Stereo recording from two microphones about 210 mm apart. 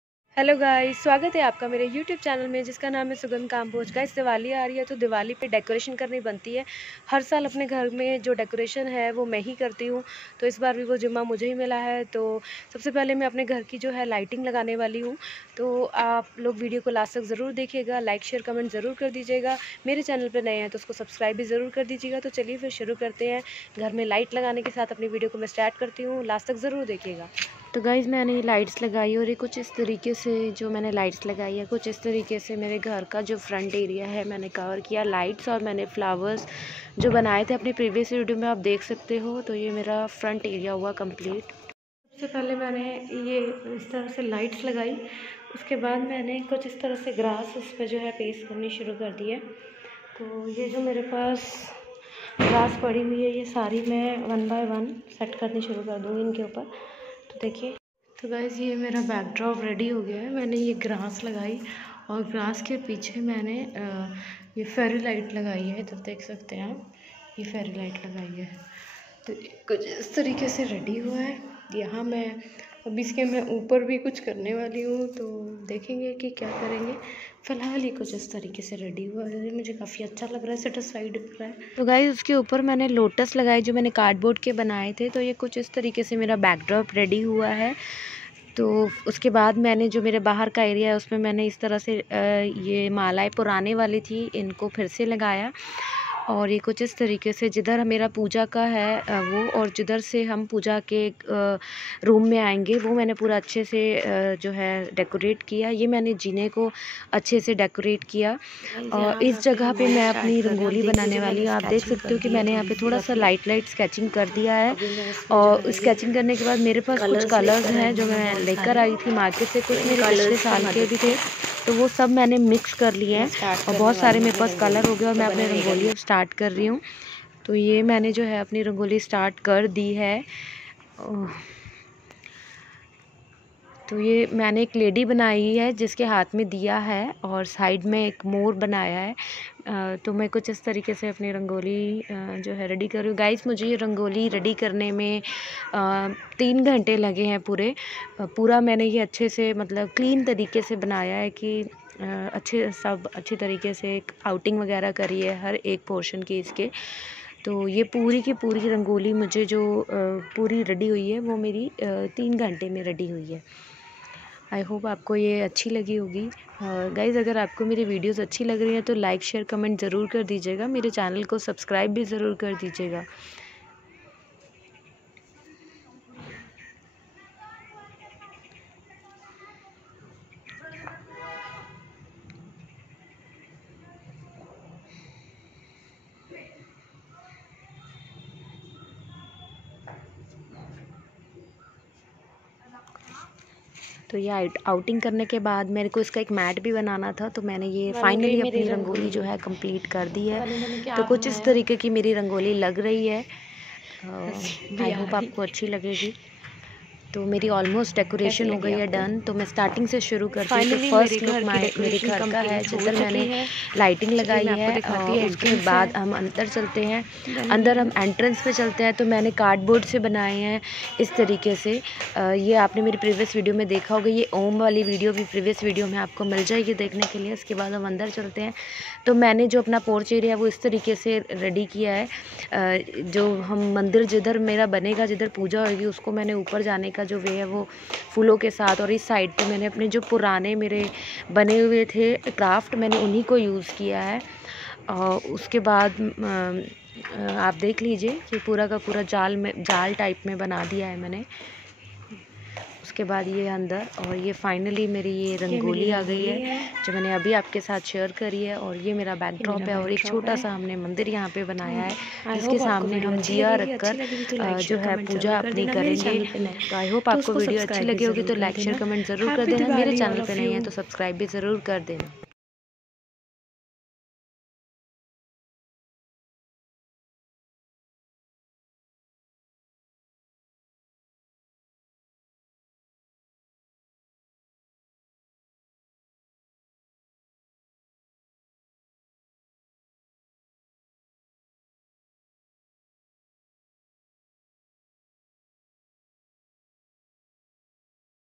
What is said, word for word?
Hello guys, स्वागत है आपका मेरे यूट्यूब चैनल में जिसका नाम है सुगंध काम्बोज। गाइस, दिवाली आ रही है तो दिवाली पे डेकोरेशन करनी बनती है। हर साल अपने घर में जो डेकोरेशन है वो मैं ही करती हूँ, तो इस बार भी वो जिम्मा मुझे ही मिला है। तो सबसे पहले मैं अपने घर की जो है लाइटिंग लगाने वाली हूँ, तो आप लोग वीडियो को लास्ट तक ज़रूर देखिएगा। लाइक शेयर कमेंट ज़रूर कर दीजिएगा। मेरे चैनल पर नए हैं तो उसको सब्सक्राइब भी ज़रूर कर दीजिएगा। तो चलिए फिर शुरू करते हैं। घर में लाइट लगाने के साथ अपनी वीडियो को मैं स्टार्ट करती हूँ, लास्ट तक ज़रूर देखिएगा। तो गाइज़, मैंने ये लाइट्स लगाई और ये कुछ इस तरीके से जो मैंने लाइट्स लगाई है, कुछ इस तरीके से मेरे घर का जो फ्रंट एरिया है मैंने कवर किया लाइट्स। और मैंने फ्लावर्स जो बनाए थे अपने प्रीवियस वीडियो में आप देख सकते हो। तो ये मेरा फ्रंट एरिया हुआ कंप्लीट। सबसे पहले मैंने ये इस तरह से लाइट्स लगाई, उसके बाद मैंने कुछ इस तरह से ग्रास इस पर जो है पेस्ट करनी शुरू कर दी है। तो ये जो मेरे पास ग्रास पड़ी हुई है ये सारी मैं वन बाय वन सेट करनी शुरू कर दूँगी इनके ऊपर। तो देखिए, तो गाइस ये मेरा बैकड्रॉप रेडी हो गया है। मैंने ये ग्रास लगाई और ग्रास के पीछे मैंने ये फेरी लाइट लगाई है। तो देख सकते हैं आप, ये फेरी लाइट लगाई है। तो कुछ इस तरीके से रेडी हुआ है। यहाँ मैं अभी इसके मैं ऊपर भी कुछ करने वाली हूँ, तो देखेंगे कि क्या करेंगे। फ़िलहाल ये कुछ इस तरीके से रेडी हुआ है, मुझे काफ़ी अच्छा लग रहा है, सेटिस्फाइड लग रहा है। तो गाइस, उसके ऊपर मैंने लोटस लगाए जो मैंने कार्डबोर्ड के बनाए थे। तो ये कुछ इस तरीके से मेरा बैकड्रॉप रेडी हुआ है। तो उसके बाद मैंने जो मेरे बाहर का एरिया है उसमें मैंने इस तरह से ये मालाएँ पुराने वाली थी, इनको फिर से लगाया। और ये कुछ इस तरीके से जिधर मेरा पूजा का है वो, और जिधर से हम पूजा के रूम में आएंगे वो मैंने पूरा अच्छे से जो है डेकोरेट किया। ये मैंने जीने को अच्छे से डेकोरेट किया। और इस जगह पे मैं अपनी रंगोली बनाने वाली हूँ। आप देख सकते हो कि मैंने यहाँ पे थोड़ा सा लाइट लाइट स्केचिंग कर दिया है। और स्केचिंग करने के बाद मेरे पास कुछ कलर्स हैं जो मैं लेकर आई थी मार्केट से, कुछ मेरे पिछले साल के भी थे, तो वो सब मैंने मिक्स कर लिए हैं और बहुत सारे मेरे पास कलर हो गए। और मैं अपनी रंगोली अब स्टार्ट कर रही हूँ। तो ये मैंने जो है अपनी रंगोली स्टार्ट कर दी है। तो ये मैंने एक लेडी बनाई है जिसके हाथ में दिया है और साइड में एक मोर बनाया है। तो मैं कुछ इस तरीके से अपनी रंगोली जो है रेडी कर रही हूँ। गाइस, मुझे ये रंगोली रेडी करने में तीन घंटे लगे हैं पूरे। पूरा मैंने ये अच्छे से मतलब क्लीन तरीके से बनाया है कि अच्छे सब अच्छी तरीके से एक आउटिंग वगैरह करी है हर एक पोर्शन की इसके। तो ये पूरी की पूरी रंगोली मुझे जो पूरी रेडी हुई है वो मेरी तीन घंटे में रेडी हुई है। आई होप आपको ये अच्छी लगी होगी। गाइज़, अगर आपको मेरी वीडियोस अच्छी लग रही हैं तो लाइक शेयर कमेंट ज़रूर कर दीजिएगा। मेरे चैनल को सब्सक्राइब भी ज़रूर कर दीजिएगा। तो ये आउटिंग करने के बाद मेरे को इसका एक मैट भी बनाना था, तो मैंने ये फाइनली अपनी रंगोली जो है कंप्लीट कर दी है। तो कुछ इस तरीके की मेरी रंगोली लग रही है। आई होप आपको अच्छी लगेगी। तो मेरी ऑलमोस्ट डेकोरेशन हो गई है डन। तो मैं स्टार्टिंग से शुरू करती हूँ। तो फर्स्ट लुक मेरे घर का है जिधर मैंने लाइटिंग लगाई है। और उसके बाद हम अंदर चलते हैं। अंदर हम एंट्रेंस पे चलते हैं। तो मैंने कार्डबोर्ड से बनाए हैं इस तरीके से। ये आपने मेरी प्रीवियस वीडियो में देखा होगा। ये ओम वाली वीडियो भी प्रीवियस वीडियो में आपको मिल जाएगी देखने के लिए। उसके बाद हम अंदर चलते हैं। तो मैंने जो अपना पोर्च एरिया है वो इस तरीके से रेडी किया है। जो हम मंदिर जिधर मेरा बनेगा, जिधर पूजा होगी, उसको मैंने ऊपर जाने का जो वे है वो फूलों के साथ। और इस साइड पे मैंने अपने जो पुराने मेरे बने हुए थे क्राफ्ट, मैंने उन्हीं को यूज़ किया है। और उसके बाद आप देख लीजिए कि पूरा का पूरा जाल में जाल टाइप में बना दिया है मैंने। उसके बाद ये अंदर, और ये फाइनली मेरी ये रंगोली आ गई है जो मैंने अभी आपके साथ शेयर करी है। और ये मेरा बैकड्रॉप है। और एक छोटा सा हमने मंदिर यहाँ पे बनाया है जिसके सामने हम दिया रखकर जो है पूजा अपनी करेंगे। तो आई होप आपको वीडियो अच्छी लगी होगी। तो लाइक शेयर कमेंट ज़रूर कर देना। मेरे चैनल पे नहीं है तो सब्सक्राइब भी ज़रूर कर देना।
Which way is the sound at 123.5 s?
Centre (ahead or behind).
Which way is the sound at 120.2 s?
5° left (ahead or behind).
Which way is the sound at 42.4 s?
Centre (ahead or behind).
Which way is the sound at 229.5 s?
Centre (ahead or behind).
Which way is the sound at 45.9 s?
5° left (ahead or behind).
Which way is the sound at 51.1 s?
15° left (ahead or behind).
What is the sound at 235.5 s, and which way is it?
Speech, 5° right (ahead or behind).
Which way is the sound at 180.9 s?
10° right (ahead or behind).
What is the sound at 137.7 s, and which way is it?
Speech, 10° left (ahead or behind).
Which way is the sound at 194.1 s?
5° left (ahead or behind).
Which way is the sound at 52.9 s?
Centre (ahead or behind).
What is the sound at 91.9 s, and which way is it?
Speech, 5° left (ahead or behind).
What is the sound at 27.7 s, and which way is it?
A woman's voice, 15° left (ahead or behind).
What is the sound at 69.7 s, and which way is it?
A woman's voice, 5° left (ahead or behind).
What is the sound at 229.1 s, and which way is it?
Speech, centre (ahead or behind).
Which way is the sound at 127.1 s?
20° left (ahead or behind).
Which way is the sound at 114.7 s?
10° left (ahead or behind).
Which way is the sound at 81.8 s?
15° left (ahead or behind).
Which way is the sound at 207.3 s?
5° left (ahead or behind).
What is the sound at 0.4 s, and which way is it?
A woman's voice, 5° right (ahead or behind).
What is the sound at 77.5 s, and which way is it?
A woman's voice, 5° left (ahead or behind).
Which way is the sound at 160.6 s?
10° left (ahead or behind).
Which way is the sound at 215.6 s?
5° left (ahead or behind).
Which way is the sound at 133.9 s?
5° left (ahead or behind).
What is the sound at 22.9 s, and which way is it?
Speech, 5° right (ahead or behind).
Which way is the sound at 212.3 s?
Centre (ahead or behind).